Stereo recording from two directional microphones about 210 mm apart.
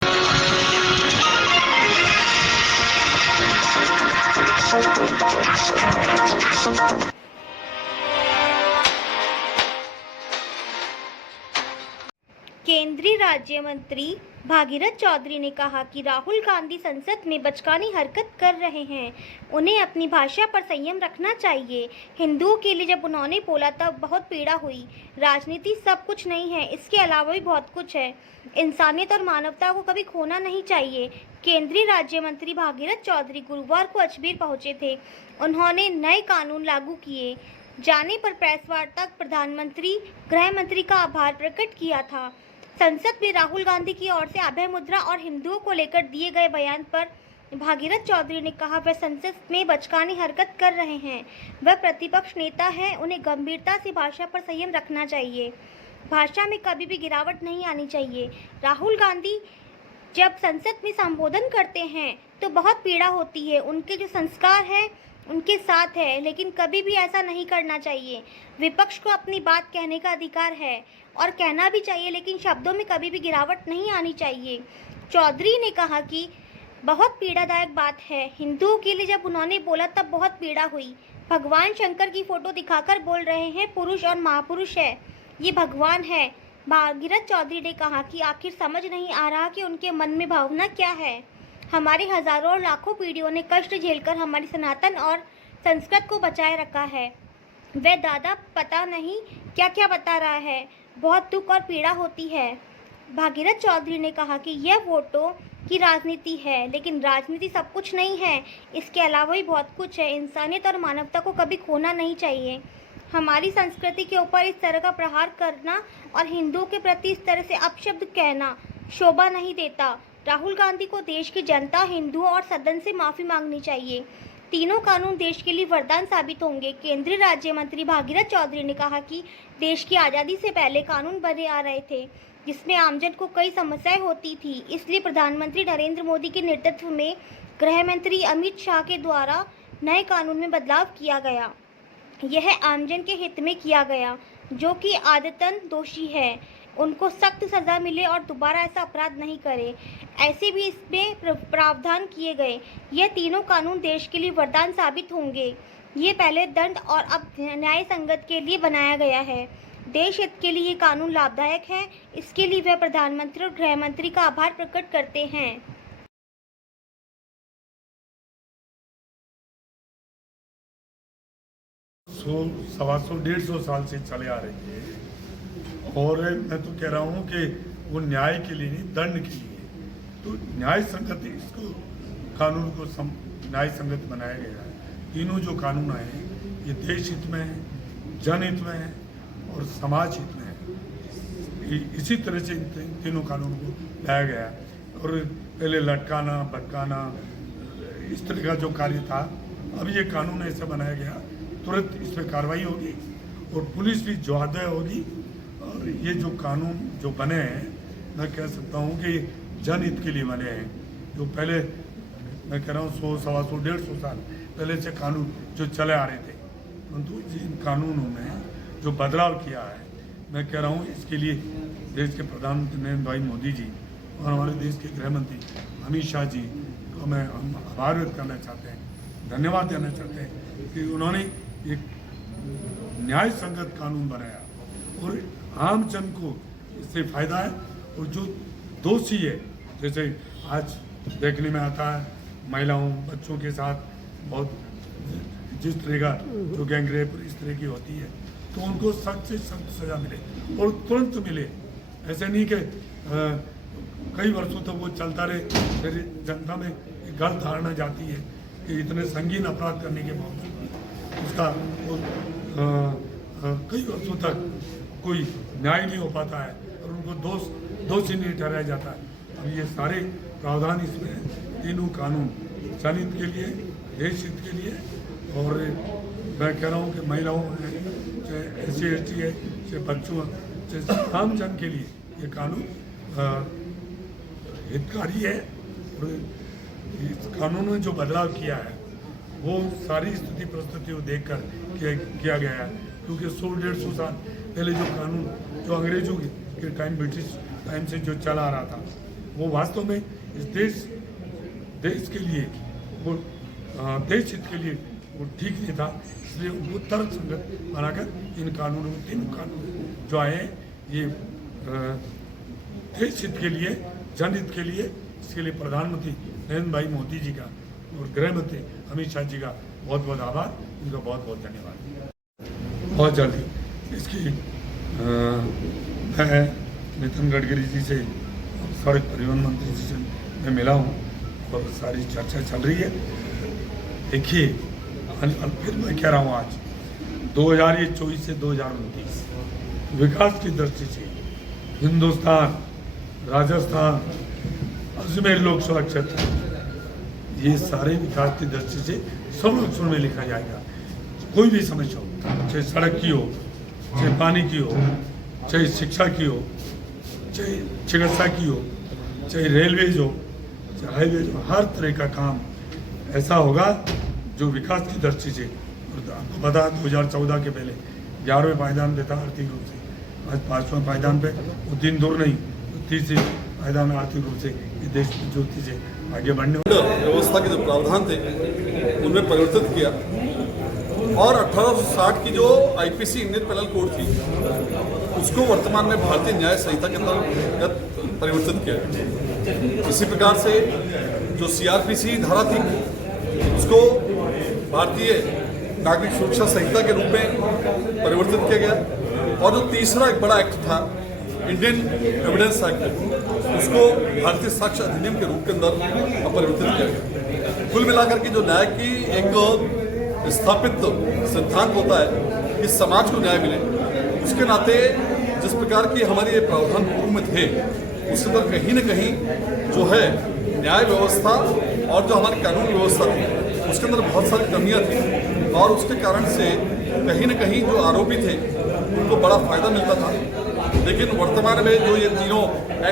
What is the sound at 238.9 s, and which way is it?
A man's voice, 5° left (ahead or behind).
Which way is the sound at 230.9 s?
5° left (ahead or behind).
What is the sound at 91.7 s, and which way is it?
A woman's voice, 30° left (ahead or behind).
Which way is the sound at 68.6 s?
35° left (ahead or behind).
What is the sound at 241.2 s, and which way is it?
A man's voice, 5° left (ahead or behind).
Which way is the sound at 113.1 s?
45° left (ahead or behind).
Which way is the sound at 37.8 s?
35° left (ahead or behind).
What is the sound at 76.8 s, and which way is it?
A woman's voice, 35° left (ahead or behind).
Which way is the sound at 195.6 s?
5° left (ahead or behind).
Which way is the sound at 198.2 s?
5° left (ahead or behind).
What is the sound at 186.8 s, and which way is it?
Speech, 5° left (ahead or behind).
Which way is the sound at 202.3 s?
Centre (ahead or behind).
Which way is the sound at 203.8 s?
5° left (ahead or behind).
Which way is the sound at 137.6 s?
35° left (ahead or behind).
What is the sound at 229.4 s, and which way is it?
A man's voice, 5° left (ahead or behind).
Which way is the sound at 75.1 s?
35° left (ahead or behind).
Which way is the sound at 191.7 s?
5° left (ahead or behind).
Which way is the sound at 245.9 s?
5° left (ahead or behind).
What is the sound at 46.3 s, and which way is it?
A woman's voice, 35° left (ahead or behind).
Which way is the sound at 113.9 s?
40° left (ahead or behind).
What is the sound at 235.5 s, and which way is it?
A man's voice, 5° left (ahead or behind).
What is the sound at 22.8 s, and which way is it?
A child's voice, 35° left (ahead or behind).